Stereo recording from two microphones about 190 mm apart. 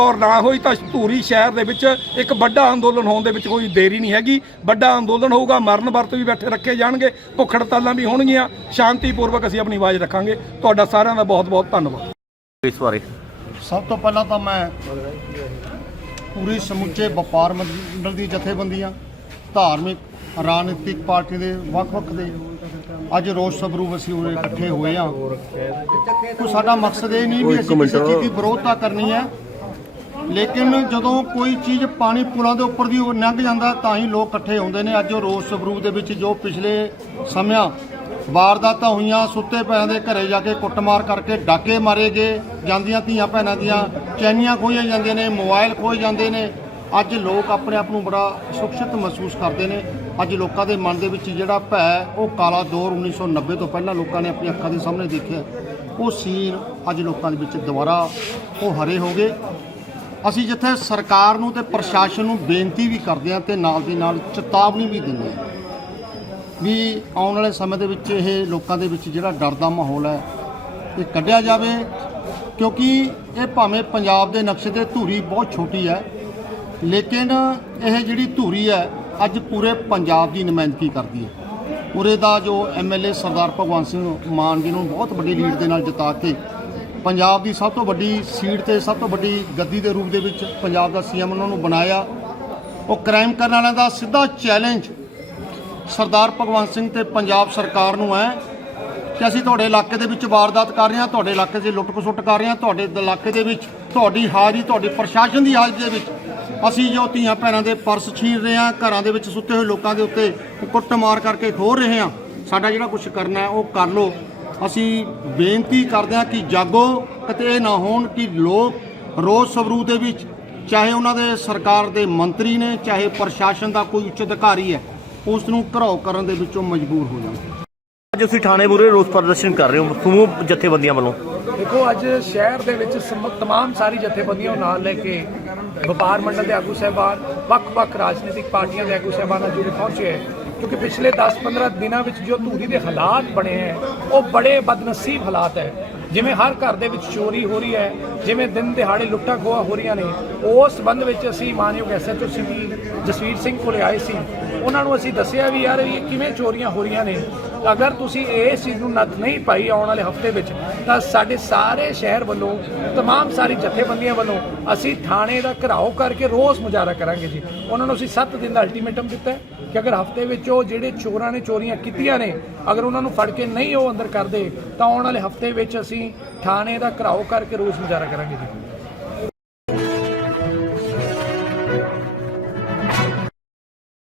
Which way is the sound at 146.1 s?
20° right (ahead or behind).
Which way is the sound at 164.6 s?
15° right (ahead or behind).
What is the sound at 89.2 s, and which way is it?
A man's voice, 10° right (ahead or behind).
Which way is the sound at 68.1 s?
50° right (ahead or behind).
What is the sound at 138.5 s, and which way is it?
A man's voice, 10° right (ahead or behind).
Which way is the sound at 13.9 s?
5° right (ahead or behind).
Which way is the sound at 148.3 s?
15° right (ahead or behind).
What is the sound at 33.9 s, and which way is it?
Speech, 10° right (ahead or behind).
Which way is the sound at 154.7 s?
15° right (ahead or behind).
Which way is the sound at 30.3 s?
5° left (ahead or behind).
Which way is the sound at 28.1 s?
Centre (ahead or behind).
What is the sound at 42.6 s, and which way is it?
A man's voice, 5° left (ahead or behind).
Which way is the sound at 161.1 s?
15° right (ahead or behind).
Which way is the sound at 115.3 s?
5° left (ahead or behind).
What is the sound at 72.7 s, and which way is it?
Speech, 55° right (ahead or behind).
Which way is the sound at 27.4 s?
10° right (ahead or behind).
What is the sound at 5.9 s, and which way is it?
Speech, 30° right (ahead or behind).